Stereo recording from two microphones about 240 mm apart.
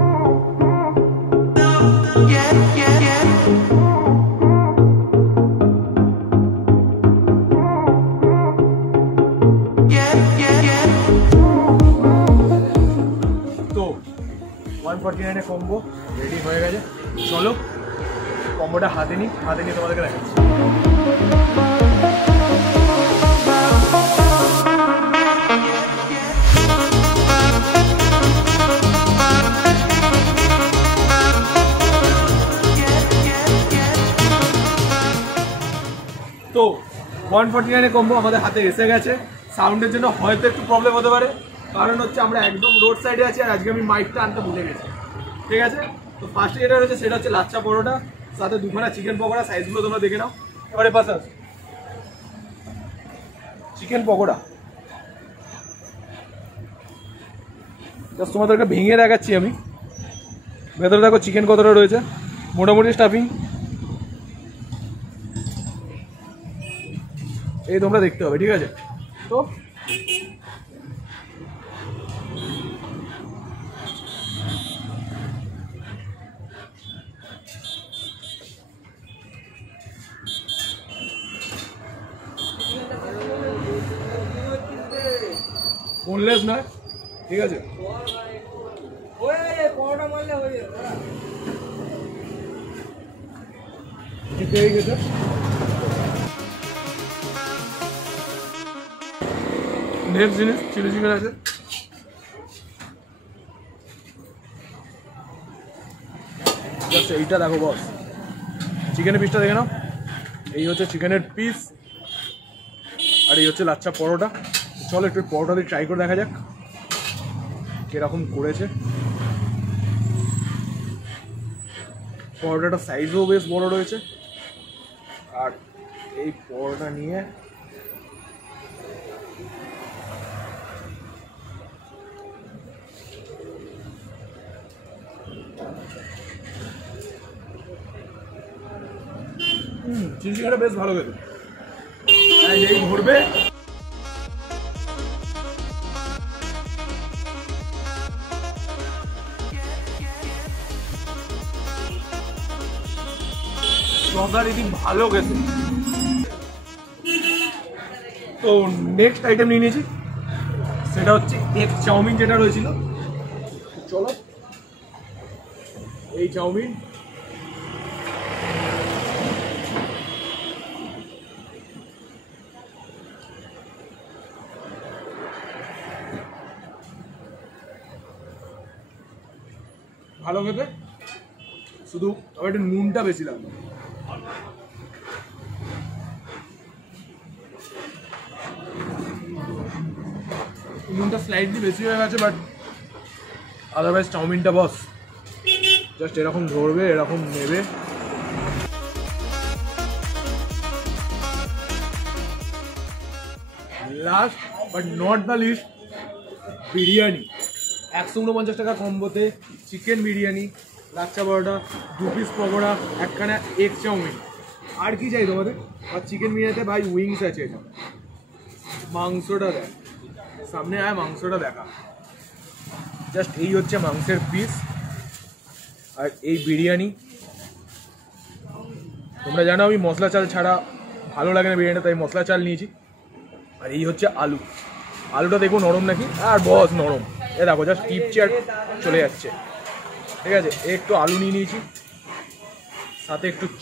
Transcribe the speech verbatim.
one forty nine combo ready हो गए चलो कम्बोटा हाथे नी हाथे नहीं तुम्हारे देखाচ্ছি तो वन फोर्टी नाइन कम्बो हमारे हाथे एसे गेছে साउंडेर জন্য হয়তো একটু প্রবলেম হতে পারে কারণ হচ্ছে আমরা একদম রোড সাইডে আছি আর আজকে আমি মাইকটা আনতে ভুলে গেছি ঠিক আছে তো ফার্স্ট যেটা রয়েছে সেটা হচ্ছে লাচ্চা পরোটা সাথে দুখানা চিকেন পকোড়া সাইজগুলো তোমরা দেখে নাও এবারে পাশে চিকেন পকোড়া জাস্ট তোমাদেরকে ভেঙে দেখাচ্ছি আমি ভেতরে দেখো চিকেন কতটা রয়েছে মোটামুটি স্টাফিং এই তোমরা দেখতে হবে ঠিক আছে তো बोनलेस ना ठीक है नेक्स्ट जिनिस चिली चिकेन আছে জাস্ট এইটা দেখো বস চিকেনের পিসটা দেখে নাও এই হচ্ছে চিকেনের পিস আর এই হচ্ছে লাচ্চা পরোটা চলো একটু পরোটা দিয়ে ট্রাই করে দেখা যাক কিরকম করেছে পরোটাটা সাইজও বেশ বড় রয়েছে আর এই পরোটা নিয়ে হুম চিলি চিকেনটা বেশ ভালো খেতে আর এই ঘুরবে যথারীতি ভালো গেছে তো নেক্সট আইটেম নিয়ে নিয়েছি সেটা হচ্ছে এগ চাউমিন যেটা রয়েছিল চলো এই চাউমিন ভালো খেতে শুধু আমার একটু নুনটা বেশি লাগবে নুনটা স্লাইটলি বেশি হয়ে গেছে বাট আদারওয়াইজ চাউমিনটা বস জাস্ট এরকম ধরবে এরকম নেবে last but not the list biryani একশো উনপঞ্চাশ টাকা কম্বোতে চিকেন বিরিয়ানি লাচ্চা পরোটা দু পিস পকোড়া একখানা এগ চাউমিন আর কি চাই তোমাদের আর চিকেন বিরিয়ানিতে ভাই উইংস আছে এটা মাংসটা দেখ সামনে আয় মাংসটা দেখা জাস্ট এই হচ্ছে মাংসের পিস আর এই বিরিয়ানি তোমরা জানো আমি মশলা চাল ছাড়া ভালো লাগে না বিরিয়ানিটা তাই মশলা চাল নিয়েছি আর এই হচ্ছে আলু আলুটা দেখো নরম নাকি আর বস নরম এ দেখো জাস্ট টিপছে আর চলে যাচ্ছে ঠিক আছে একটু আলু নিয়ে নিয়েছি সাথে একটু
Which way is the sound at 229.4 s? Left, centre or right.
Centre.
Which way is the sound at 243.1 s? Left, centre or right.
Centre.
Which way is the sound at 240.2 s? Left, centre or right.
Centre.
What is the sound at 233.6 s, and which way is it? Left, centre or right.
Speech, centre.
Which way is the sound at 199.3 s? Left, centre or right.
Centre.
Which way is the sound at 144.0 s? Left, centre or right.
Centre.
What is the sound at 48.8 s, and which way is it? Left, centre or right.
Speech, centre.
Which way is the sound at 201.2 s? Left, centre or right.
Centre.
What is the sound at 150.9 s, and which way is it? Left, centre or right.
Music, centre.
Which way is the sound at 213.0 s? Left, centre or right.
Centre.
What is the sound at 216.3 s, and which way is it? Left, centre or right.
A man's voice, centre.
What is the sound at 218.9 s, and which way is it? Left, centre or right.
A man's voice, centre.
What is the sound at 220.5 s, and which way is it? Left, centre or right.
A man's voice, centre.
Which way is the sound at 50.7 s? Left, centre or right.
Centre.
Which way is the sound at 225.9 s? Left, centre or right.
Centre.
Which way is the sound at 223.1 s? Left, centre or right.
Centre.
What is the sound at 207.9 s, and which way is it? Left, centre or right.
Speech, centre.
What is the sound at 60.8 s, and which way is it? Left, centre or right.
Speech, centre.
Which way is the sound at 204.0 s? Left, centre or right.
Centre.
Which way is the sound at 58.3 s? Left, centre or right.
Centre.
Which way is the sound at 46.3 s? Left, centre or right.
Centre.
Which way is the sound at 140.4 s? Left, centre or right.
Centre.